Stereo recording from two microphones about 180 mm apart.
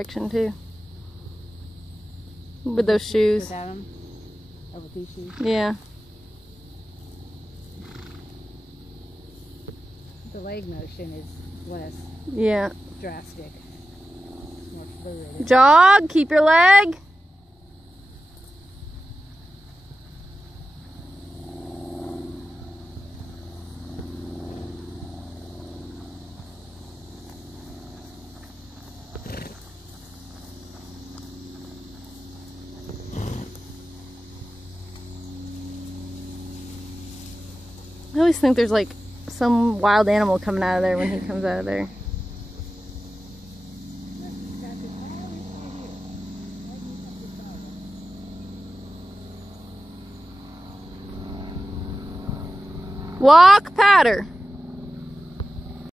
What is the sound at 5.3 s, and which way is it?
Speech, centre (ahead or behind).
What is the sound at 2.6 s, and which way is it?
Speech, centre (ahead or behind).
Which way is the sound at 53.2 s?
Centre (ahead or behind).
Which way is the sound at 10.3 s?
60° left (ahead or behind).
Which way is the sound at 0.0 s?
Centre (ahead or behind).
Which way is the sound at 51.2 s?
25° right (ahead or behind).